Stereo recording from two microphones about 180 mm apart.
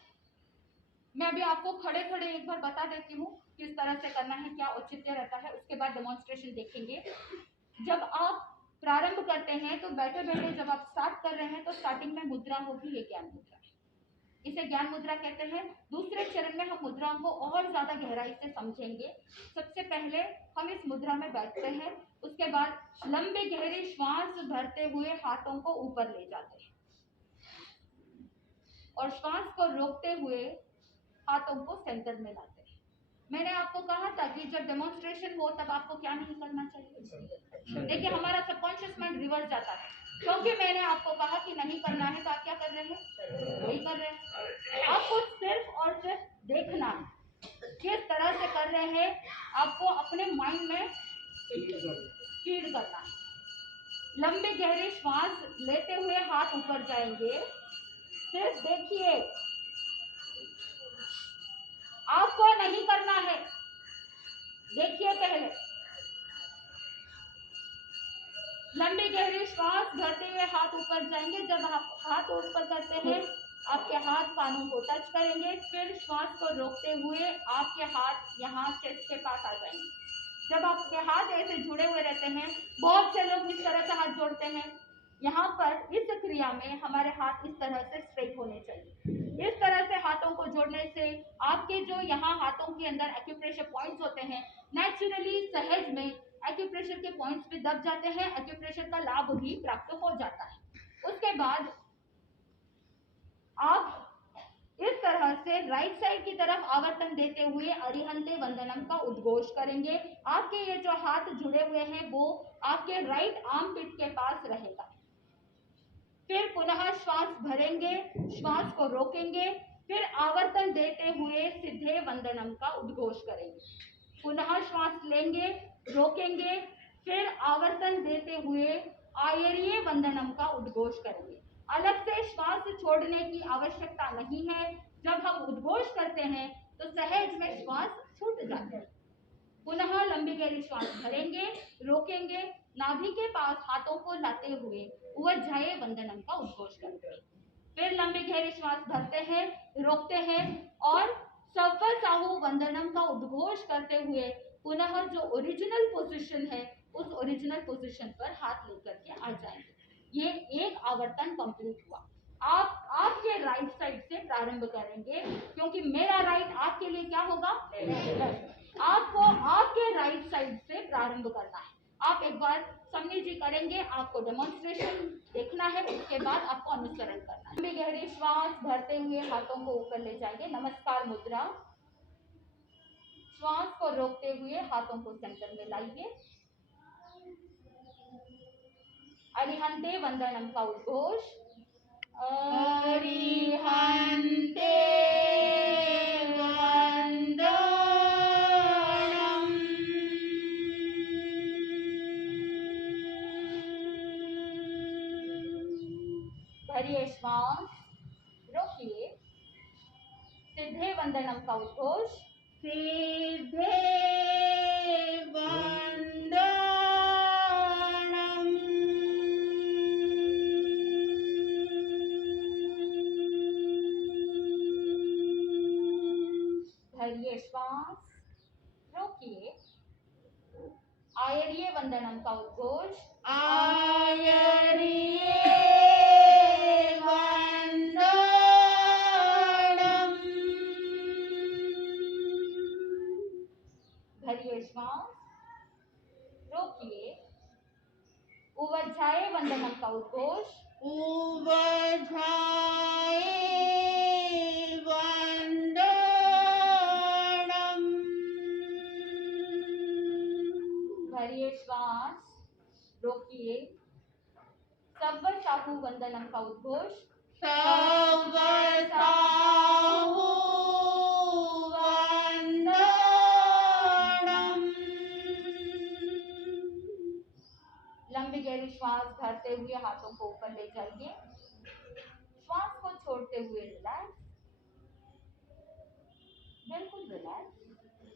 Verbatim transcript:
मैं भी आपको खड़े खड़े एक बार बता देती हूँ किस तरह से करना है, क्या औचित्य रहता है, उसके बाद डेमोन्स्ट्रेशन देखेंगे। जब आप प्रारंभ करते हैं तो बैठे बैठे जब आप स्टार्ट कर रहे हैं तो स्टार्टिंग में मुद्रा होगी, ये ज्ञान मुद्रा, इसे ज्ञान मुद्रा कहते हैं। दूसरे चरण में हम मुद्राओं को और ज़्यादा गहराई से समझेंगे। सबसे पहले हम इस मुद्रा में बैठते हैं, उसके बाद लंबे गहरे श्वास भरते हुए हाथों को ऊपर ले जाते हैं और श्वास को रोकते हुए हाथों को सेंटर में लाते हैं। मैंने आपको कहा था कि जब डेमोन्स्ट्रेशन हो तब आपको क्या नहीं करना चाहिए। देखिए हमारा सबकॉन्शियस माइंड रिवर्स जाता है, क्योंकि मैंने आपको कहा कि नहीं करना है, तो आप क्या कर रहे हैं, वही कर रहे हैं। आपको सिर्फ और सिर्फ देखना है किस तरह से कर रहे हैं, आपको अपने माइंड में फीड करना है। लंबे गहरे श्वास लेते हुए हाथ ऊपर जाएंगे, सिर्फ देखिए, आपको नहीं करना है, देखिए पहले। लंबे गहरे श्वास भरते हुए हाथ ऊपर जाएंगे। जब आप हाथ ऊपर करते हैं आपके हाथ कानों को टच करेंगे, फिर श्वास को रोकते हुए आपके हाथ यहाँ चेस्ट के पास आ जाएंगे। जब आपके हाथ ऐसे जुड़े हुए रहते हैं, बहुत से लोग इस तरह से हाथ जोड़ते हैं, यहाँ पर इस क्रिया में हमारे हाथ इस तरह से स्ट्रेट होने चाहिए। इस तरह से हाथों को जोड़ने से आपके जो यहाँ हाथों के अंदर एक्यूप्रेशर पॉइंट्स होते हैं, नेचुरली सहज में एक्यूप्रेशर के पॉइंट्स पे दब जाते हैं, एक्यूप्रेशर का लाभ भी प्राप्त हो जाता है। उसके बाद आप इस तरह से राइट साइड की तरफ आवर्तन देते हुए अरिहंते वंदनम का उद्घोष करेंगे। आपके ये जो हाथ जुड़े हुए हैं वो आपके राइट आर्म पिट के पास रहेगा। फिर पुनः श्वास भरेंगे, श्वास को रोकेंगे, फिर आवर्तन देते हुए सिद्धे वंदनम का उद्घोष करेंगे। पुनः श्वास लेंगे, रोकेंगे, फिर आवर्तन देते हुए आयरीय वंदनम का उद्घोष करेंगे। अलग से श्वास छोड़ने की आवश्यकता नहीं है। जब हम उद्घोष करते हैं तो सहज में श्वास छूट जाता है। पुनः लंबी गहरी श्वास भरेंगे, रोकेंगे, नाभि के पास हाथों को लाते हुए उवज्जाये वंदनम का उद्घोष करते हैं। फिर लंबी गहरी श्वास भरते हैं, रोकते हैं और सव्वसाहु वंदनम का उद्घोष करते हुए पुनः जो ओरिजिनल पोजीशन है उस ओरिजिनल पोजीशन पर हाथ लेकर के आ जाएंगे। ये एक आवर्तन कंप्लीट हुआ। आप आपके राइट साइड से प्रारंभ करेंगे, क्योंकि मेरा राइट आपके लिए क्या होगा, आपको आपके राइट साइड से प्रारंभ करना है। आप एक बार समनी जी करेंगे, आपको डेमोन्स्ट्रेशन देखना है, उसके बाद आपको अनुसरण करना है। लंबी गहरी श्वास भरते हुए हाथों को ऊपर ले जाएंगे, नमस्कार मुद्रा। श्वास को रोकते हुए हाथों को सेंटर में लाइए, अरिहंते वंदनम का उद्घोष, अरिहंते वंदनम। भरिए श्वास, रोकिए, सिद्धे वंदनम का उद्घोष, सिद्धे वंदनम। भरिए श्वास, रोकिए, आयरीय वंदनम का उद्घोष, आयरीय उवज्जाये वंदनम का उद्घोष, उवज्जाये वंदनम। भरिए श्वास, रोकिए, सव्वसाहु वंदनम का उद्घोष, सव्वसाहु गहरी श्वास भरते हुए हाथों को ऊपर ले जाइए, श्वास को छोड़ते हुए रिलैक्स, बिल्कुल रिलैक्स।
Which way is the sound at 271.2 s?
20° right (ahead or behind).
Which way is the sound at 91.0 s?
15° right (ahead or behind).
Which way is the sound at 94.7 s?
15° right (ahead or behind).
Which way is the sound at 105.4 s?
15° right (ahead or behind).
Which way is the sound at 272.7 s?
20° right (ahead or behind).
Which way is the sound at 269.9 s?
20° right (ahead or behind).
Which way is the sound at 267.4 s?
20° right (ahead or behind).